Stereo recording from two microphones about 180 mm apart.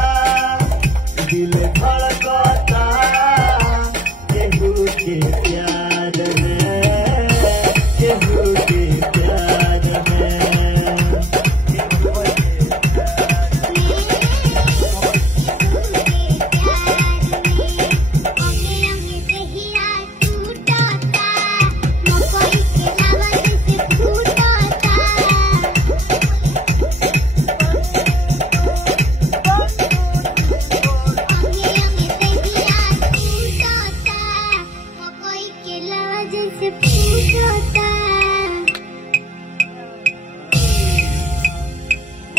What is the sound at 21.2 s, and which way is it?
Music, 45° right (ahead or behind).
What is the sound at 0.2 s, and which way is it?
Music, 45° right (ahead or behind).